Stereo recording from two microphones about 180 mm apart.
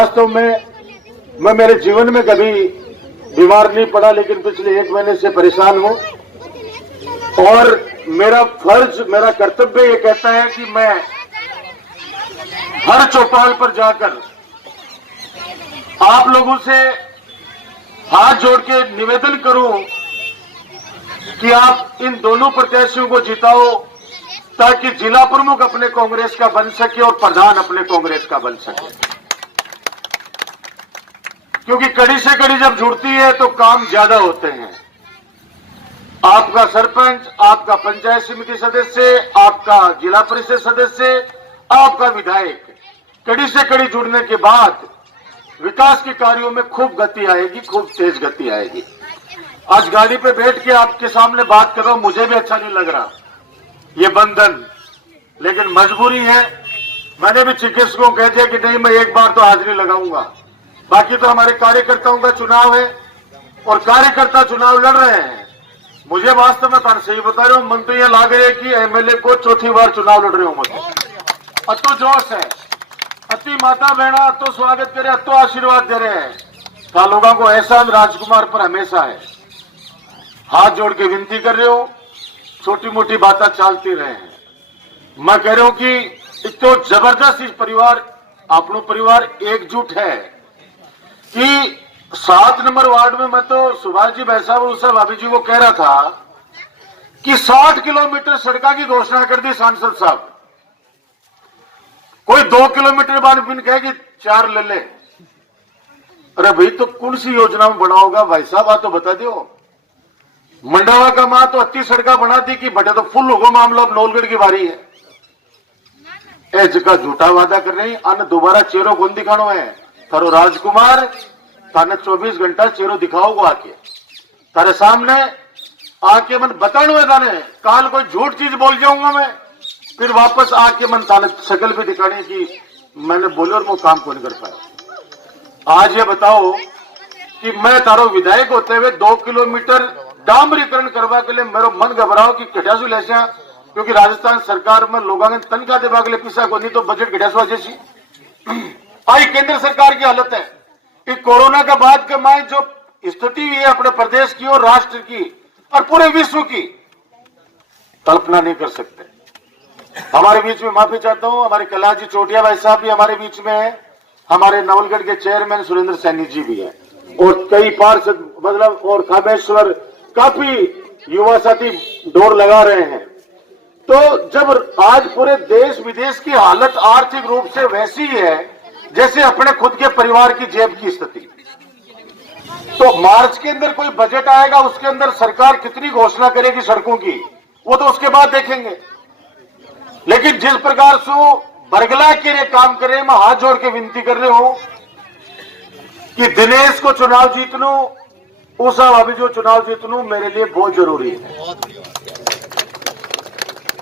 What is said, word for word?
वास्तव में मैं मेरे जीवन में कभी बीमार नहीं पड़ा, लेकिन पिछले एक महीने से परेशान हूं और मेरा फर्ज, मेरा कर्तव्य ये कहता है कि मैं हर चौपाल पर जाकर आप लोगों से हाथ जोड़ के निवेदन करूं कि आप इन दोनों प्रत्याशियों को जिताओ ताकि जिला प्रमुख अपने कांग्रेस का बन सके और प्रधान अपने कांग्रेस का बन सके। क्योंकि कड़ी से कड़ी जब जुड़ती है तो काम ज्यादा होते हैं। आपका सरपंच, आपका पंचायत समिति सदस्य, आपका जिला परिषद सदस्य, आपका विधायक, कड़ी से कड़ी जुड़ने के बाद विकास के कार्यों में खूब गति आएगी, खूब तेज गति आएगी। आज गाड़ी पे बैठ के आपके सामने बात कर रहा हूं, मुझे भी अच्छा नहीं लग रहा ये बंधन, लेकिन मजबूरी है। मैंने भी चिकित्सकों को कह दिया कि नहीं, मैं एक बार तो हाजिरी लगाऊंगा, बाकी तो हमारे कार्यकर्ताओं का चुनाव है और कार्यकर्ता चुनाव लड़ रहे हैं। मुझे वास्तव में सही बता रहे हो, मन तो यह लग रही है कि एमएलए को चौथी बार चुनाव लड़ रहे हो। मुझे अतो जोश है, अति माता बहना अतो स्वागत करे, अतो आशीर्वाद दे रहे हैं। तो लोगों को एहसान राजकुमार पर हमेशा है। हाथ जोड़ के विनती कर रहे हो, छोटी मोटी बातें चलती रहे हैं। मैं कह रहा हूं कि एक तो जबरदस्त इस परिवार, अपनो परिवार एकजुट है कि सात नंबर वार्ड में मैं तो सुभाष जी भाई साहब उस भाभी जी को कह रहा था कि साठ किलोमीटर सड़कों की घोषणा कर दी सांसद साहब। कोई दो किलोमीटर बाद बिन कहे कि चार ले ले। अरे भाई, तो कौन सी योजना में बना होगा भाई साहब, आ तो बता दो। मंडावा का मां तो अति सड़का बना दी कि बटे तो फुल होगा मामला, अब नौलगढ़ की बारी है। ए जगह झूठा वादा कर रही, अन्य दोबारा चेहरों कौन दिखानो है? थारो राजकुमार थाने चौबीस घंटा चेहरों दिखाओगे आके, तारे सामने आके मन बतानो है थाने। काल कोई झूठ चीज बोल जाऊंगा मैं, फिर वापस आके मन थाने शकल भी दिखाने की मैंने बोले और वो काम को नहीं कर पाया। आज ये बताओ कि मैं तारो विधायक होते हुए दो किलोमीटर डामरीकरण करवा के लिए मेरा मन घबराओ कि घटासू लैसा, क्योंकि राजस्थान सरकार में लोगों ने तनख्वाह देवा के लिए पिसा को नहीं तो बजट घटासुआ जैसी आई केंद्र सरकार की हालत है कि कोरोना के बाद के मैं जो स्थिति हुई है अपने प्रदेश की और राष्ट्र की और पूरे विश्व की, कल्पना नहीं कर सकते। हमारे बीच में माफी चाहता हूं, हमारे कैलाश जी चोटिया भाई साहब भी हमारे बीच में है, हमारे नवलगढ़ के चेयरमैन सुरेंद्र सैनी जी भी है और कई पार्षद मतलब और कामेश्वर काफी युवा साथी दौड़ लगा रहे हैं। तो जब आज पूरे देश विदेश की हालत आर्थिक रूप से वैसी है जैसे अपने खुद के परिवार की जेब की स्थिति, तो मार्च के अंदर कोई बजट आएगा, उसके अंदर सरकार कितनी घोषणा करेगी सड़कों की वो तो उसके बाद देखेंगे। लेकिन जिस प्रकार से बरगला के लिए काम कर रहे हैं, मैं हाथ जोड़ के विनती कर रहे हूं कि दिनेश को चुनाव जीतनू, उषा भाभी जो चुनाव जीतनू मेरे लिए बहुत जरूरी है।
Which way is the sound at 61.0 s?
30° right (ahead or behind).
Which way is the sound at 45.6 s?
25° right (ahead or behind).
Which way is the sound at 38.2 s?
25° right (ahead or behind).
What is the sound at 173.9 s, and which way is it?
A man's voice, 25° right (ahead or behind).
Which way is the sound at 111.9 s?
30° right (ahead or behind).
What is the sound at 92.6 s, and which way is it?
A man's voice, 30° right (ahead or behind).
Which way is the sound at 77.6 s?
25° right (ahead or behind).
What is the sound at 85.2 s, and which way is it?
A man's voice, 30° right (ahead or behind).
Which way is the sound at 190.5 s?
25° right (ahead or behind).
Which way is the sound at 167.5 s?
20° right (ahead or behind).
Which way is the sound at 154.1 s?
Centre (ahead or behind).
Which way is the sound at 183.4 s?
25° right (ahead or behind).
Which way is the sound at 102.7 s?
25° right (ahead or behind).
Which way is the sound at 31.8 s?
25° right (ahead or behind).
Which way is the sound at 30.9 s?
70° right (ahead or behind).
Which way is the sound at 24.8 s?
25° right (ahead or behind).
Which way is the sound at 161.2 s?
25° right (ahead or behind).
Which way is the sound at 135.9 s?
25° right (ahead or behind).